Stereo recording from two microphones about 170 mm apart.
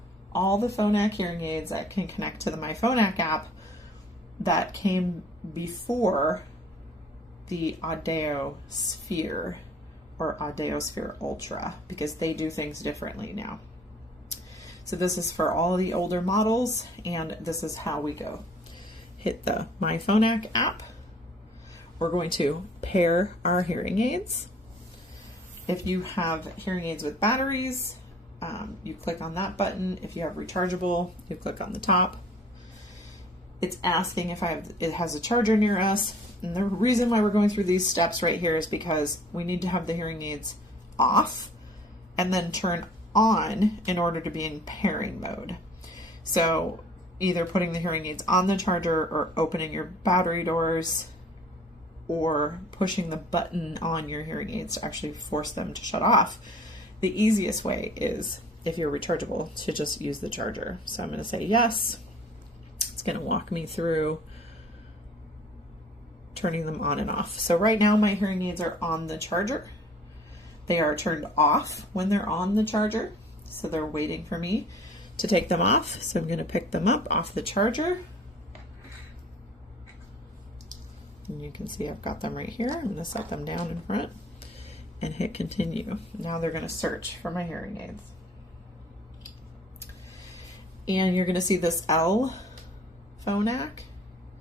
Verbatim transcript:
all the Phonak hearing aids that can connect to the MyPhonak app that came before the Audeo Sphere or Audeo Sphere Ultra, because they do things differently now. So this is for all the older models, and this is how we go. Hit the MyPhonak app. We're going to pair our hearing aids. If you have hearing aids with batteries, um, you click on that button. If you have rechargeable, you click on the top. It's asking if I have, it has a charger near us. And the reason why we're going through these steps right here is because we need to have the hearing aids off and then turn on in order to be in pairing mode. So either putting the hearing aids on the charger or opening your battery doors or pushing the button on your hearing aids to actually force them to shut off. The easiest way is, if you're rechargeable, to just use the charger. So I'm going to say yes. It's going to walk me through turning them on and off. So right now my hearing aids are on the charger. They are turned off when they're on the charger. So they're waiting for me to take them off. So I'm going to pick them up off the charger. And you can see I've got them right here. I'm going to set them down in front and hit continue. Now they're going to search for my hearing aids. And you're going to see this L Phonak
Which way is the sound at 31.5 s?
30° left (ahead or behind).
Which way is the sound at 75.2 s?
35° left (ahead or behind).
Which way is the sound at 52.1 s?
25° left (ahead or behind).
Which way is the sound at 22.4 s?
35° left (ahead or behind).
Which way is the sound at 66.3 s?
40° left (ahead or behind).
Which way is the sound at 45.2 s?
20° left (ahead or behind).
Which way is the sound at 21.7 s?
25° left (ahead or behind).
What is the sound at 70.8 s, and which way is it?
A woman's voice, 20° left (ahead or behind).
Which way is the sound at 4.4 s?
20° left (ahead or behind).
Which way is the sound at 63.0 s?
35° left (ahead or behind).